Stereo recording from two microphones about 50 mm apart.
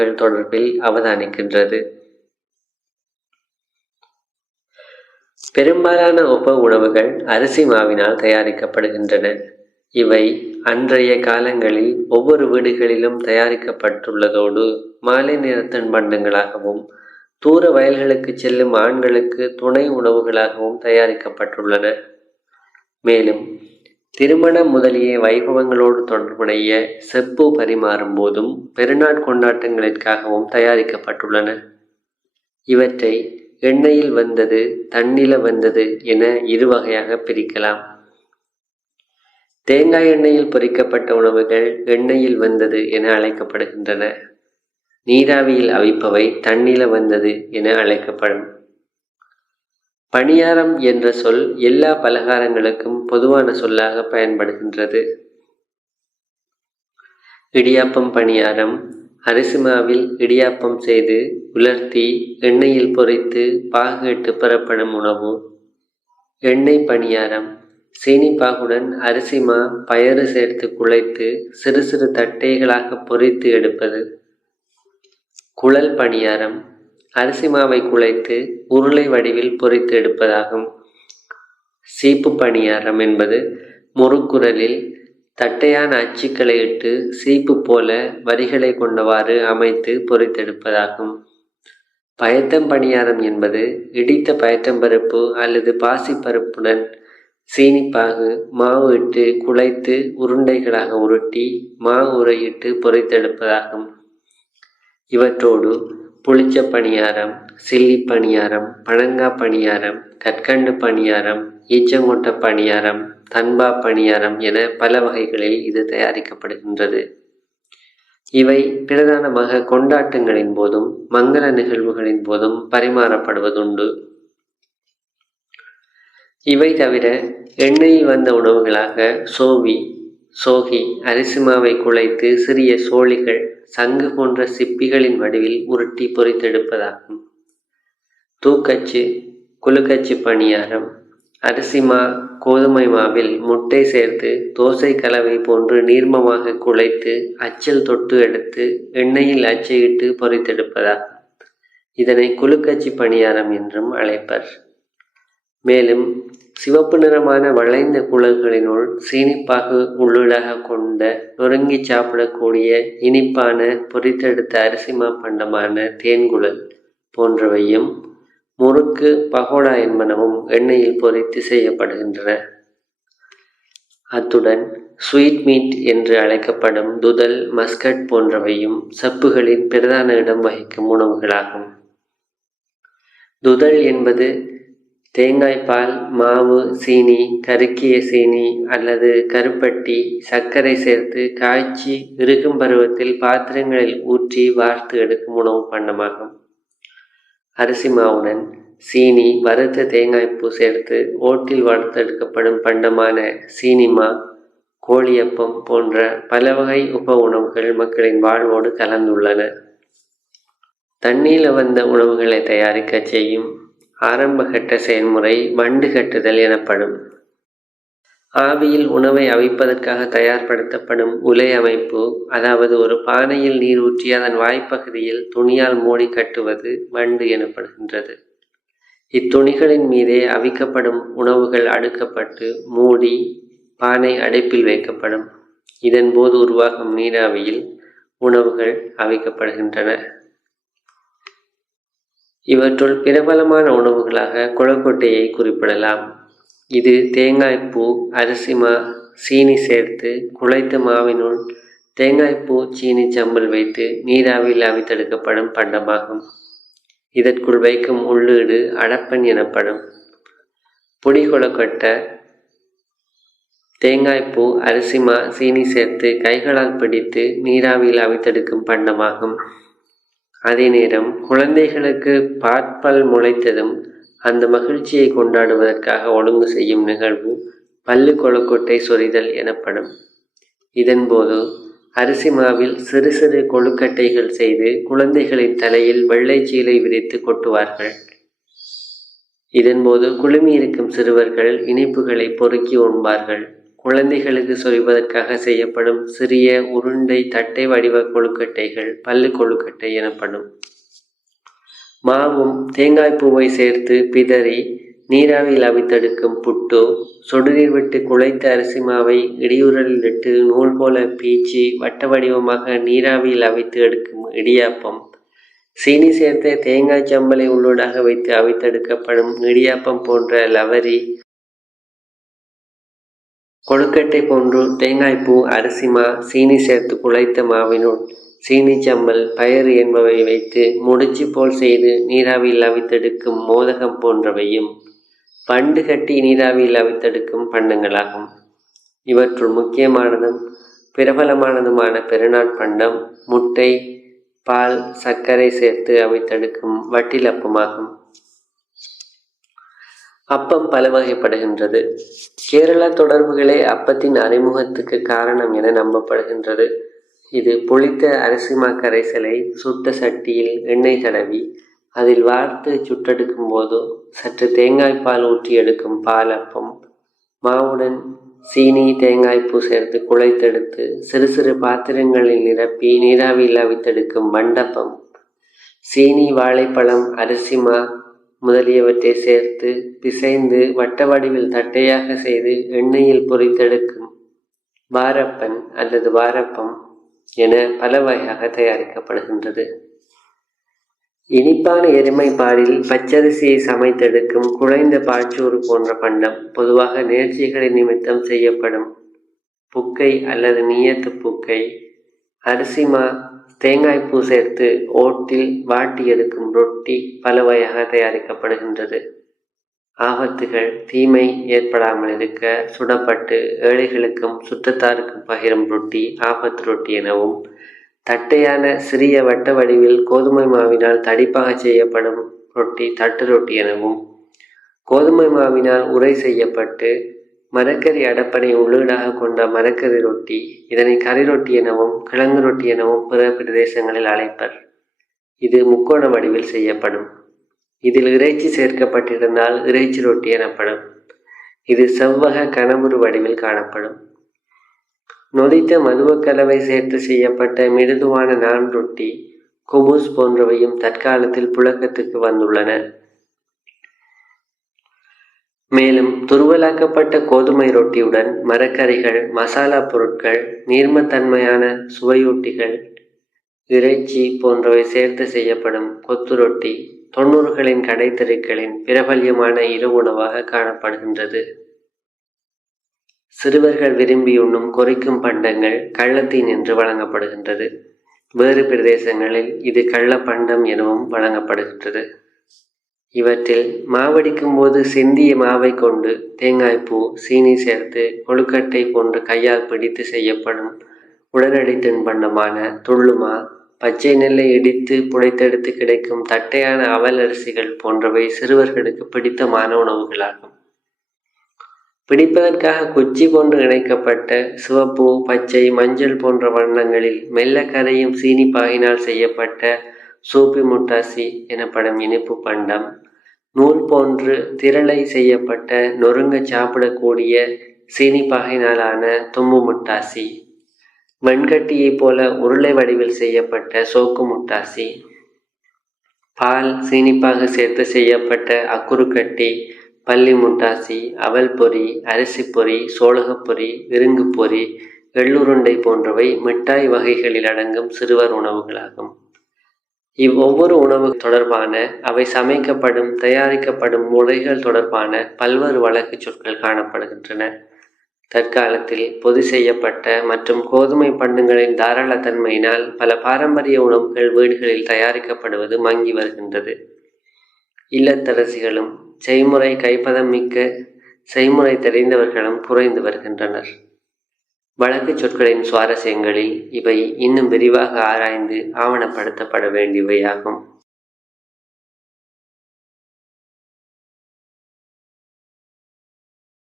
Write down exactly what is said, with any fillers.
தொடர்பில் அவதானிக்கின்றது. பெரும்பாலான உப உணவுகள் அரிசி மாவினால் தயாரிக்கப்படுகின்றன. இவை அன்றைய காலங்களில் ஒவ்வொரு வீடுகளிலும் தயாரிக்கப்பட்டுள்ளதோடு மாலை நேர தின்பண்டங்களாகவும் தூர வயல்களுக்கு செல்லும் ஆண்களுக்கு துணை உணவுகளாகவும் தயாரிக்கப்பட்டுள்ளன. மேலும் திருமணம் முதலிய வைபவங்களோடு தொடர்புடைய செப்பு பரிமாறும் போதும் பெருநாள் கொண்டாட்டங்களுக்காகவும் தயாரிக்கப்பட்டுள்ளன. இவற்றை எண்ணெயில் வந்தது, தண்ணீல வந்தது என இரு வகையாக பிரிக்கலாம். தேங்காய் எண்ணெயில் பொரிக்கப்பட்ட உணவுகள் எண்ணெயில் வந்தது என அழைக்கப்படுகின்றன. நீராவியில் அவிப்பவை தண்ணீல வந்தது என அழைக்கப்படும். பணியாரம் என்ற சொல் எல்லா பலகாரங்களுக்கும் பொதுவான சொல்லாக பயன்படுகின்றது. இடியாப்பம் பணியாரம் அரிசி மாவில் இடியாப்பம் செய்து உலர்த்தி எண்ணெயில் பொரித்து பாகிட்டு பெறப்படும் உணவு. எண்ணெய் பணியாரம் சீனி பாகுடன் அரிசி மா பயறு சேர்த்து குழைத்து சிறு சிறு தட்டைகளாக பொரித்து எடுப்பது. குழல் பணியாரம் அரிசி மாவை குழைத்து உருளை வடிவில் பொரித்து எடுப்பதாகும். சீப்பு பணியாரம் என்பது முறுக்குரலில் தட்டையான அச்சுக்களை இட்டு சீப்பு போல வரிகளை கொண்டவாறு அமைத்து பொரித்தெடுப்பதாகும். பயத்தம் பணியாரம் என்பது இடித்த பயத்தம்பருப்பு அல்லது பாசிப்பருப்புடன் சீனிப்பாகு மாவு இட்டு குழைத்து உருண்டைகளாக உருட்டி மாவு உரையிட்டு பொரித்தெடுப்பதாகும். இவற்றோடு புளிச்ச பணியாரம், சில்லி பணியாரம், பனங்கா பணியாரம், கற்கண்டு பணியாரம், ஈச்சங்கொட்ட பணியாரம், தன்பா பணியாரம் என பல வகைகளில் இது தயாரிக்கப்படுகின்றது. இவை பிரதானமாக கொண்டாட்டங்களின் போதும் மங்கள நிகழ்வுகளின் போதும் பரிமாறப்படுவதுண்டு. இவை தவிர எண்ணெயில் வந்த உணவுகளாக சோவி, சோகி அரிசி மாவை குழைத்து சிறிய சோழிகள், சங்கு போன்ற சிப்பிகளின் வடிவில் உருட்டி பொரித்தெடுப்பதாகும். தூக்கச்சு, குலுக்கச்சு பணியாரம் அரிசி மா கோதுமை மாவில் முட்டை சேர்த்து தோசை கலவை போன்று நீர்மமாக குழைத்து அச்சல் தொட்டு எடுத்து எண்ணெயில் அச்சையிட்டு பொரித்தெடுப்பதாகும். இதனை குலுக்கச்சு பணியாரம் என்றும் அழைப்பர். மேலும் சிவப்பு நிறமான வளைந்த குழல்களினுள் சீனிப்பாகு உள்ளுளாக கொண்ட நொறுங்கி சாப்பிடக்கூடிய இனிப்பான பொரித்தெடுத்த அரிசிமா பண்டமான தேன்குழல் போன்றவையும் முறுக்கு பகோடா என்பனவும் எண்ணெயில் பொரித்து செய்யப்படுகின்றன. அத்துடன் ஸ்வீட் மீட் என்று அழைக்கப்படும் துதல், மஸ்கட் போன்றவையும் சப்புகளின் பிரதான இடம் வகிக்கும் உணவுகளாகும். துதல் என்பது தேங்காய்பால், மாவு, சீனி, கருக்கிய சீனி அல்லது கருப்பட்டி, சர்க்கரை சேர்த்து காய்ச்சி இறுகும் பருவத்தில் பாத்திரங்களில் ஊற்றி வார்த்து எடுக்கும் உணவு பண்டமாகும். அரிசி மாவுடன் சீனி, வறுத்த தேங்காய்ப்பூ சேர்த்து ஓட்டில் வறுத்தெடுக்கப்படும் பண்டமான சீனிமா, கோழியப்பம் போன்ற பல வகை உப உணவுகள் மக்களின் வாழ்வோடு கலந்துள்ளன. தண்ணீரில் வந்த உணவுகளை தயாரிக்க செய்யும் ஆரம்பகட்ட செயல்முறை வண்டு கட்டுதல் எனப்படும். ஆவியில் உணவை அவிப்பதற்காக தயார்படுத்தப்படும் உலை அமைப்பு, அதாவது ஒரு பானையில் நீர் ஊற்றி அதன் வாய்ப்பகுதியில் துணியால் மூடி கட்டுவது வண்டு எனப்படுகின்றது. இத்துணிகளின் மீதே அவிக்கப்படும் உணவுகள் அடுக்கப்பட்டு மூடி பானை அடைப்பில் வைக்கப்படும். இதன் போது உருவாகும் நீராவியில் உணவுகள் அவிக்கப்படுகின்றன. இவற்றுள் பிரபலமான உணவுகளாக கொழுக்கட்டையை குறிப்பிடலாம். இது தேங்காய்ப்பூ, அரிசிமா, சீனி சேர்த்து குழைத்த மாவினுள் தேங்காய்ப்பூ சீனி சம்பல் வைத்து நீராவியில் அவித்தெடுக்கப்படும் பண்டமாகும். இதற்குள் வைக்கும் உள்ளீடு அடப்பன் எனப்படும். பொடி கொழுக்கட்டை தேங்காய்ப்பூ, அரிசிமா, சீனி சேர்த்து கைகளால் பிடித்து நீராவியில் அவித்தெடுக்கும் பண்டமாகும். அதே நேரம் குழந்தைகளுக்கு பாற்பல் முளைத்ததும் அந்த மகிழ்ச்சியை கொண்டாடுவதற்காக ஒழுங்கு செய்யும் நிகழ்வு பல்லு கொழுக்கட்டை சொரிதல் எனப்படும். இதன்போது அரிசி மாவில் சிறு சிறு கொழுக்கட்டைகள் செய்து குழந்தைகளின் தலையில் வெள்ளை சீலை விரித்து கொட்டுவார்கள். இதன்போது குழுமி இருக்கும் சிறுவர்கள் இனிப்புகளை பொறுக்கி உண்பார்கள். குழந்தைகளுக்கு சொரிவதற்காக செய்யப்படும் சிறிய உருண்டை தட்டை வடிவ கொழுக்கட்டைகள் பல்லு கொழுக்கட்டை எனப்படும். மாவும் தேங்காய் பூவை சேர்த்து பிதறி நீராவியில் அவித்தெடுக்கும் புட்டு, சுடுநீர் விட்டு குழைத்த அரிசி மாவை இடியுரலில் இட்டு நூல் போல பீச்சி வட்ட வடிவமாக நீராவியில் அவித்து எடுக்கும் இடியாப்பம், சீனி சேர்த்த தேங்காய் சம்பலை உள்ளூடாக வைத்து அவித்தெடுக்கப்படும் இடியாப்பம் போன்ற லவரி, கொழுக்கட்டை போன்று தேங்காய்ப்பூ, அரிசிமா, சீனி சேர்த்து குழைத்த மாவினுள் சீனி சம்பல், பயறு என்பவை வைத்து முடிச்சு போல் செய்து நீராவியில் அவித்தெடுக்கும் மோதகம் போன்றவையும் பண்டு கட்டி நீராவியில் அவித்தெடுக்கும் பண்டங்களாகும். இவற்றுள் முக்கியமானதும் பிரபலமானதுமான பெருநாட் பண்டம் முட்டை, பால், சர்க்கரை சேர்த்து அவித்தெடுக்கும் வட்டிலப்பமாகும். அப்பம் பல வகைப்படுகின்றது. கேரள தொடர்புகளே அப்பத்தின் அறிமுகத்துக்கு காரணம் என நம்பப்படுகின்றது. இது புளித்த அரிசிமா கரைசலை சுட்ட சட்டியில் எண்ணெய் தடவி அதில் வார்த்து சுட்டெடுக்கும் போது சற்று தேங்காய்ப்பால் ஊற்றி எடுக்கும் பாலப்பம், மாவுடன் சீனி தேங்காய்ப்பூ சேர்த்து குழைத்தெடுத்து சிறு சிறு பாத்திரங்களில் நிரப்பி நீராவியில் அவித்தெடுக்கும் மண்டப்பம், சீனி, வாழைப்பழம், அரிசிமா முதலியவற்றை சேர்த்து பிசைந்து வட்ட வடிவில் தட்டையாக செய்து எண்ணெயில் பொரித்தெடுக்கும் வாரப்பன் அல்லது வாரப்பம் என பல வகையாக தயாரிக்கப்படுகின்றது. இனிப்பான எருமை பாலில் பச்சரிசியை சமைத்தெடுக்கும் குழைந்த பாச்சோறு போன்ற பண்டம் பொதுவாக நேர்ச்சிகளை நிமித்தம் செய்யப்படும் புக்கை அல்லது நீயத்து புக்கை, அரிசிமா, தேங்காய்ப்பூ சேர்த்து ஓட்டில் வாட்டி எடுக்கும் ரொட்டி பல வகையாக தயாரிக்கப்படுகின்றது. ஆபத்துகள் தீமை ஏற்படாமல் இருக்க சுடப்பட்டு ஏழைகளுக்கும் சுற்றத்தாருக்கும் பகிரும் ரொட்டி ஆபத்து ரொட்டி எனவும், தட்டையான சிறிய வட்ட வடிவில் கோதுமை மாவினால் தடிப்பாக செய்யப்படும் ரொட்டி தட்டு ரொட்டி எனவும், கோதுமை மாவினால் உரை செய்யப்பட்டு மரக்கறி அடப்பனை உள்ளீடாக கொண்ட மரக்கறி ரொட்டி, இதனை கறி ரொட்டி எனவும் கிழங்கு ரொட்டி எனவும் பிற பிரதேசங்களில் அழைப்பர். இது முக்கோண வடிவில் செய்யப்படும். இதில் இறைச்சி சேர்க்கப்பட்டிருந்தால் இறைச்சி ரொட்டி எனப்படும். இது செவ்வக கனவுரு வடிவில் காணப்படும். நொதித்த மதுவ கலவை சேர்த்து செய்யப்பட்ட மிருதுவான நான் ரொட்டி, குபூஸ் போன்றவையும் தற்காலத்தில் புழக்கத்துக்கு வந்துள்ளன. மேலும் துருவலாக்கப்பட்ட கோதுமை ரொட்டியுடன் மரக்கறிகள், மசாலா பொருட்கள், நீர்மத்தன்மையான சுவையூட்டிகள், இறைச்சி போன்றவை சேர்த்து செய்யப்படும் கொத்து ரொட்டி தொண்ணூறுகளின் கடைத்தெருக்களின் பிரபல்யமான இரவு உணவாக காணப்படுகின்றது. சிறுவர்கள் விரும்பி உண்ணும் கொறிக்கும் பண்டங்கள் கள்ளத்தீன் என்று வழங்கப்படுகின்றது. வேறு பிரதேசங்களில் இது கள்ளப்பண்டம் எனவும் வழங்கப்படுகின்றது. இவற்றில் மாவடிக்கும் போது சிந்திய மாவை கொண்டு தேங்காய்ப்பூ, சீனி சேர்த்து கொழுக்கட்டை போன்று கையால் பிடித்து செய்யப்படும் உடனடி தின்பண்டமான துள்ளுமா, பச்சை நெல்லை இடித்து புடைத்தெடுத்து கிடைக்கும் தட்டையான அவல் அரிசிகள் போன்றவை சிறுவர்களுக்கு பிடித்தமான உணவுகளாகும். பிடிப்பதற்காக குச்சி போன்று இணைக்கப்பட்ட சிவப்பு, பச்சை, மஞ்சள் போன்ற வண்ணங்களில் மெல்ல கரையும் சீனி பாகினால் செய்யப்பட்ட சூப்பி முட்டாசி எனப்படும் இனிப்பு பண்டம், நூல் போன்று திரளை செய்யப்பட்ட நொறுங்க சாப்பிடக்கூடிய சீனி பாகினாலான தும்பு முட்டாசி, வெண்கட்டியை போல உருளை வடிவில் செய்யப்பட்ட சோக்கு முட்டாசி, பால் சீனிப்பாக சேர்த்து செய்யப்பட்ட அக்குறுக்கட்டி, பள்ளி முட்டாசி, அவல் பொறி, அரிசி பொறி, சோளகப்பொறி, இருங்கு பொறி, எள்ளுருண்டை போன்றவை மிட்டாய் வகைகளில் அடங்கும் சிறுவர் உணவுகளாகும். இவ்வொவ்வொரு உணவு தொடர்பான அவை சமைக்கப்படும் தயாரிக்கப்படும் முறைகள் தொடர்பான பல்வேறு வழக்கு சொற்கள் காணப்படுகின்றன. தற்காலத்தில் பொது செய்யப்பட்ட மற்றும் கோதுமை பண்டங்களின் தாராளத்தன்மையினால் பல பாரம்பரிய உணவுகள் வீடுகளில் தயாரிக்கப்படுவது மங்கி வருகின்றது. இல்லத்தரசிகளும் செய்முறை கைப்பதம் மிக்க செய்முறை தெரிந்தவர்களும் குறைந்து வருகின்றனர். வழக்கு சொற்களின் சுவாரஸ்யங்களில் இவை இன்னும் விரிவாக ஆராய்ந்து ஆவணப்படுத்தப்பட வேண்டியவையாகும்.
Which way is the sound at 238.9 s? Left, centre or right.
Centre.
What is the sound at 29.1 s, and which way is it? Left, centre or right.
A man's voice, centre.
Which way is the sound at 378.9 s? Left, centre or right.
Left.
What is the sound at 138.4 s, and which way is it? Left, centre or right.
Speech, centre.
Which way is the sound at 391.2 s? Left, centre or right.
Left.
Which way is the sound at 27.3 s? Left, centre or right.
Centre.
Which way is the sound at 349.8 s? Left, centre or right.
Centre.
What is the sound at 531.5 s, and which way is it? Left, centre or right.
Speech, centre.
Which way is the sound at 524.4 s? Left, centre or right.
Centre.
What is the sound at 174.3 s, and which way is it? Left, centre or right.
A man's voice, centre.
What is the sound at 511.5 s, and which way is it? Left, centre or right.
Speech, centre.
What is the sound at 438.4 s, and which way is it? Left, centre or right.
A man's voice, centre.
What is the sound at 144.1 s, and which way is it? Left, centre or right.
A man's voice, centre.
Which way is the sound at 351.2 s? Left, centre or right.
Centre.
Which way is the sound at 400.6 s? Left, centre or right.
Centre.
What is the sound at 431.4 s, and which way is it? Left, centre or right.
Speech, centre.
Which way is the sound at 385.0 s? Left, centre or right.
Left.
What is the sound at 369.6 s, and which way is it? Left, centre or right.
Speech, left.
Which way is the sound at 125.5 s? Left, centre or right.
Centre.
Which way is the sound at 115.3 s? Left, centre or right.
Centre.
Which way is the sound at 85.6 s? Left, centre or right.
Centre.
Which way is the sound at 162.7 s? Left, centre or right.
Centre.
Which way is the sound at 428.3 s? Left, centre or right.
Centre.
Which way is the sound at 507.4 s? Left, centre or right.
Centre.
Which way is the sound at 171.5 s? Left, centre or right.
Centre.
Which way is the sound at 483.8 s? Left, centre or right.
Centre.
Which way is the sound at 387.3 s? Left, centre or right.
Left.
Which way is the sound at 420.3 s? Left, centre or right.
Centre.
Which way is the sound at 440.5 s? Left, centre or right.
Centre.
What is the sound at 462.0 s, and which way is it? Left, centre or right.
A man's voice, centre.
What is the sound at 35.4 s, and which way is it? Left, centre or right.
A man's voice, centre.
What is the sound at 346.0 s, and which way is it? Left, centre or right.
Speech, centre.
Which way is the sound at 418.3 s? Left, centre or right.
Centre.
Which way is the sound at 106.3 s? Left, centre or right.
Centre.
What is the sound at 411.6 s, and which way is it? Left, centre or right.
Speech, centre.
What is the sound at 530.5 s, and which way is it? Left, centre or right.
Speech, centre.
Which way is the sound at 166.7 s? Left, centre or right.
Centre.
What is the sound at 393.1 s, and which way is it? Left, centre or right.
Speech, centre.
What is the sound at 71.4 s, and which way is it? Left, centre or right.
A man's voice, left.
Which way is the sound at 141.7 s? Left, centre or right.
Centre.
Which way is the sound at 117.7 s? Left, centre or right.
Centre.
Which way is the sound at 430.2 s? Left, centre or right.
Centre.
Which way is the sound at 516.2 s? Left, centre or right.
Centre.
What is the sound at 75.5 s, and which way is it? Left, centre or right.
A man's voice, centre.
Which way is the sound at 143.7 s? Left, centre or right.
Left.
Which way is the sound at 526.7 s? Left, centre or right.
Centre.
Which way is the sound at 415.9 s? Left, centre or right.
Centre.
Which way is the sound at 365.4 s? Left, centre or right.
Left.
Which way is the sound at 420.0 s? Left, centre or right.
Centre.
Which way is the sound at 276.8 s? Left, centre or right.
Centre.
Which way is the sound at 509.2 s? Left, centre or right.
Centre.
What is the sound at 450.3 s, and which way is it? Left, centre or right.
A man's voice, centre.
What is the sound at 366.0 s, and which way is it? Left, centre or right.
A man's voice, centre.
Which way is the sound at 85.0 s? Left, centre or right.
Centre.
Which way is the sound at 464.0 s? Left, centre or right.
Centre.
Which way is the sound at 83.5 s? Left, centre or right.
Centre.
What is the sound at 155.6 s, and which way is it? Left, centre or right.
Speech, centre.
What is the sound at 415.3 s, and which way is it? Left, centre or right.
A man's voice, centre.